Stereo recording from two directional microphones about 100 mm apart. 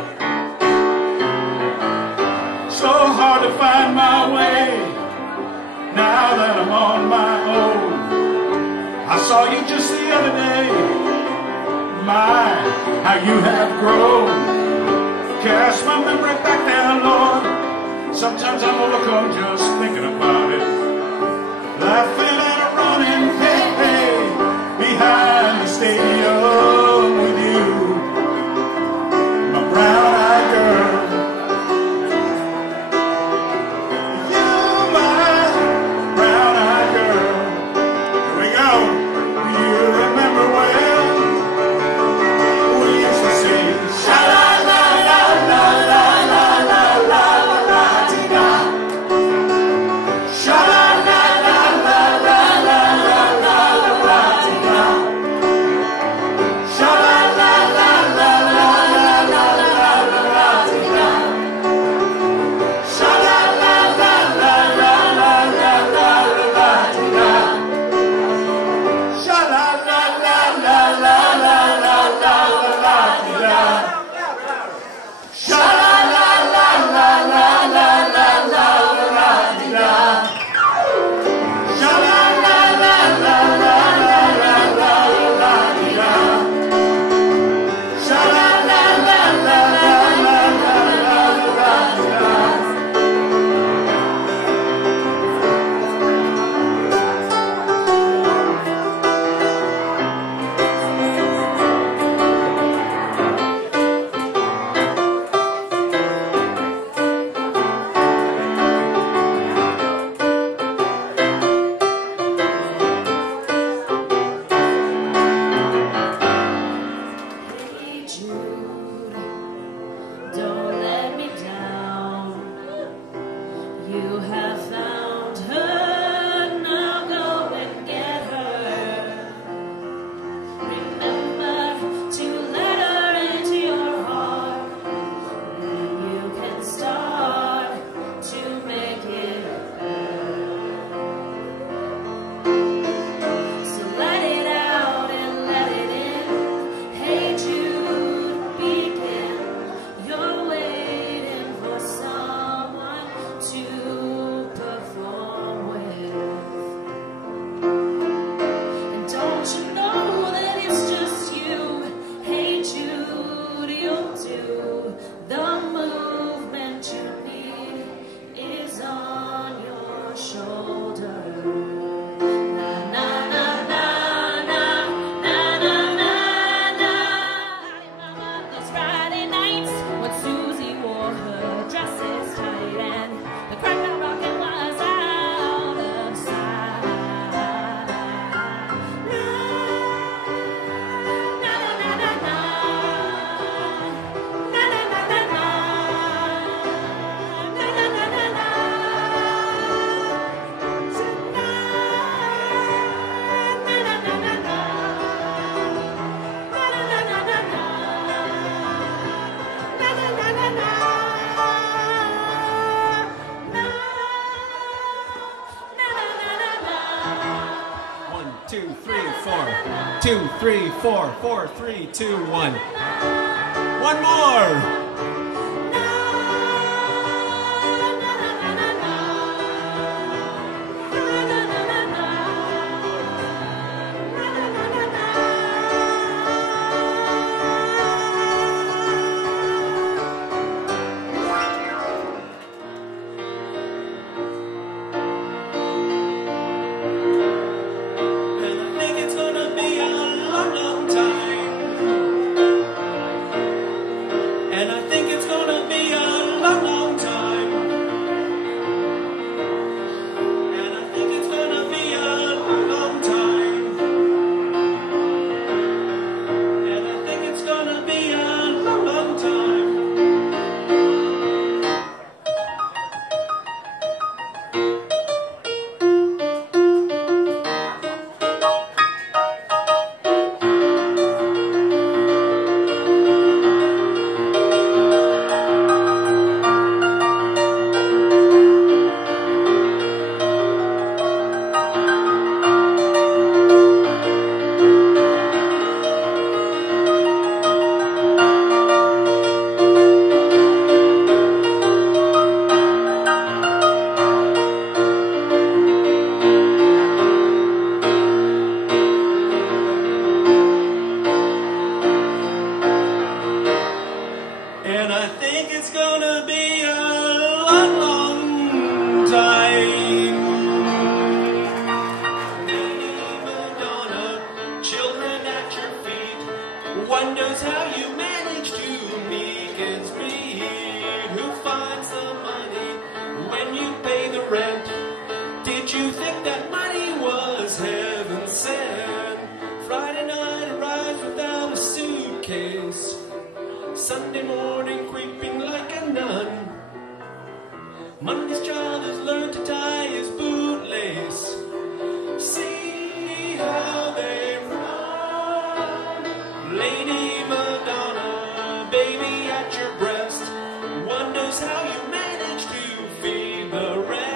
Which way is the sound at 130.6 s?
35° right (ahead or behind).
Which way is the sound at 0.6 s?
15° right (ahead or behind).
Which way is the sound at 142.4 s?
35° right (ahead or behind).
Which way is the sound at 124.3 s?
30° right (ahead or behind).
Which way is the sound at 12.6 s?
15° right (ahead or behind).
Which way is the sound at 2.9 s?
15° right (ahead or behind).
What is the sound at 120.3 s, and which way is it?
Music, 35° right (ahead or behind).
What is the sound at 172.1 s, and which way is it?
Music, 35° right (ahead or behind).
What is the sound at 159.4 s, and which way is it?
Music, 35° right (ahead or behind).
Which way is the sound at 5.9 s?
15° right (ahead or behind).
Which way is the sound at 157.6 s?
35° right (ahead or behind).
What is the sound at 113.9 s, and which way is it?
Music, 15° right (ahead or behind).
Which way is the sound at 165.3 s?
35° right (ahead or behind).